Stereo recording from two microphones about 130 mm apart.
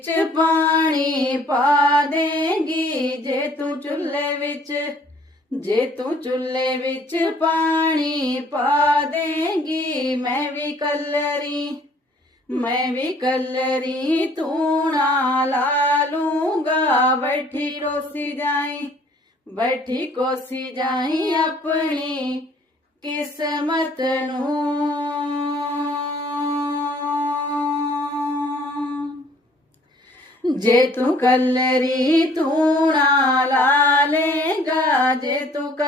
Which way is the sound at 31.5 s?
30° right (ahead or behind).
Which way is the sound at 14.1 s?
10° left (ahead or behind).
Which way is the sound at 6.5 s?
35° right (ahead or behind).